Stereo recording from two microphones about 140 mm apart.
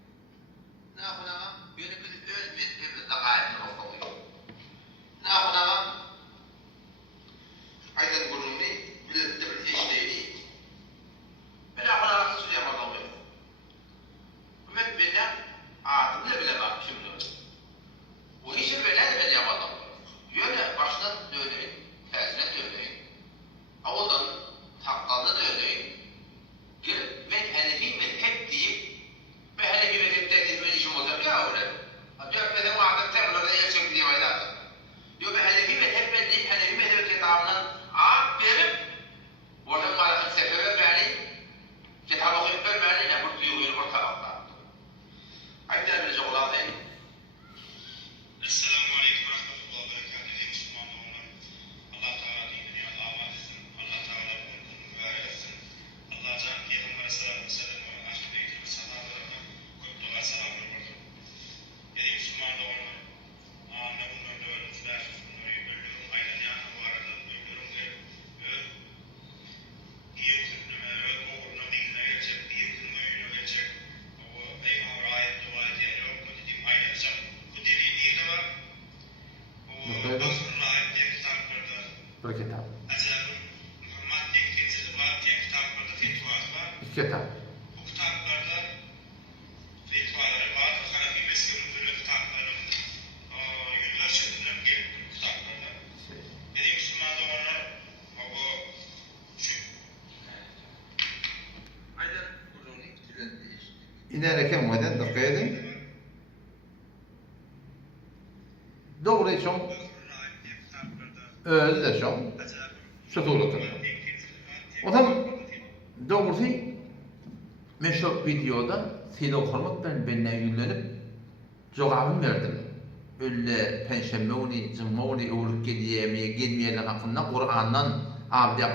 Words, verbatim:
나보다가 yönelik öğretmenimizde gayet oldu. Nabodaga aydan gurumni bilib de eşleydi. Nabodaga Süleyman oldu. Ümmet benden adını bile bak şimdi. Bu işi böyle de yapalım. Yöne baştan döneyim, tersine döneyim. Avuldan takkalda döneyim. Gelip ben Hanefi mezhep deyip ben Hanefi mezhepte gitmeli işim olacak ya öyle. Diyor benim muhakkak temelde yaşayıp gideyim hayatım. Diyor ben Hanefi mezhep ben deyip Hanefi mezhep kitabından ağıp verip oradan malakın sefer vermeyi kitabı okuyup vermeyi ne bu duyguyu ortaya baktı. Ayda bilecek olan en Esselamu Aleyküm ve Rahmetullah ve Berekatuhu. Ey Müslümanlar, Allah Teala dinini Allah'a etsin. Allah Teala bunu mübarek etsin. Allah Can Peygamber Aleyhisselatü Vesselam'ın aşk beyti ve sahabelerine kutlu dua selamlar olsun. Ey Müslümanlar, anne bunlar da ölmüşler. Bunları bölüyorum. Aynen yani bu arada bölüyorum. Öl. İyi hükümlüme, öl oğluna dinine gelecek. İyi hükümlüme önüne gelecek. O eyvallah ayet dua ediyen yok. Bu dediğim aynen canım. Dili var. O Basrullah diye kitaplarda bir kitap. Acaba Muhammed diye kitapları var, diye kitaplarda fetvalar var. İki kitap. Bu kitaplarda fetvaları var. Hanefi mezhebinin böyle kitapları yıllar içerisinde gelip bu kitaplarda. Dediğim Müslümanlar onlar o şu aynen uzun dilinde işte. İnerken maden dakika edin. Doğru için özde için şutulutun. Otam doğrusu ben şu videoda seni okumaktan benden yönlenip cevabını verdim. Öyle penşemevni, cımmavni, uğurluk gelmeye gelmeyenler hakkında Kur'an'dan abdi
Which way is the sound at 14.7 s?
35° left (ahead or behind).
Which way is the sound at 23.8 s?
30° left (ahead or behind).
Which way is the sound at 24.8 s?
30° left (ahead or behind).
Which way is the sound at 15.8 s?
35° left (ahead or behind).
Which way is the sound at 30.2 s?
30° left (ahead or behind).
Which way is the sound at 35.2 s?
30° left (ahead or behind).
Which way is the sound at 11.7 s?
35° left (ahead or behind).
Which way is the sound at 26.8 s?
30° left (ahead or behind).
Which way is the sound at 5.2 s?
30° left (ahead or behind).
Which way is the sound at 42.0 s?
30° left (ahead or behind).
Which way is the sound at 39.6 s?
30° left (ahead or behind).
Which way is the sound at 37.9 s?
35° left (ahead or behind).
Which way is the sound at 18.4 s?
30° left (ahead or behind).